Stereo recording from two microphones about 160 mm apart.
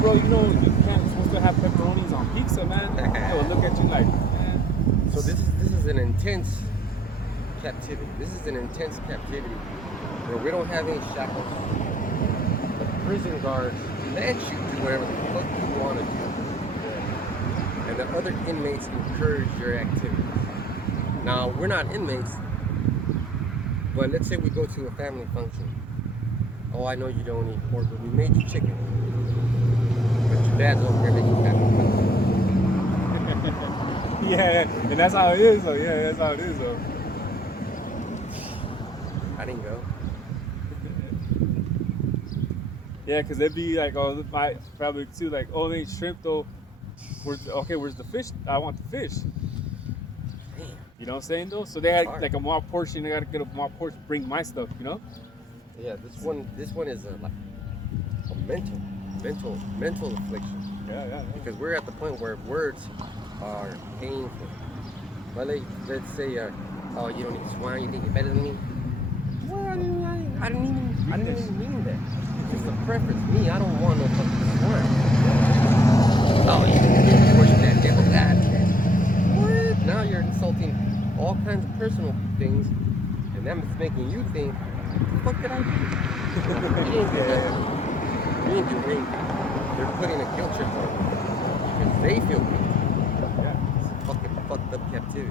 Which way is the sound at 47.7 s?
20° left (ahead or behind).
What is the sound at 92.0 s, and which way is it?
Speech, 60° left (ahead or behind).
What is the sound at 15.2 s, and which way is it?
Speech, 55° left (ahead or behind).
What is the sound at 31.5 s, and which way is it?
Vehicle, 60° left (ahead or behind).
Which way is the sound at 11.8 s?
55° left (ahead or behind).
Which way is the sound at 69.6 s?
10° right (ahead or behind).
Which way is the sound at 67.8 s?
65° left (ahead or behind).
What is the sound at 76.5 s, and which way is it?
Vehicle, 50° left (ahead or behind).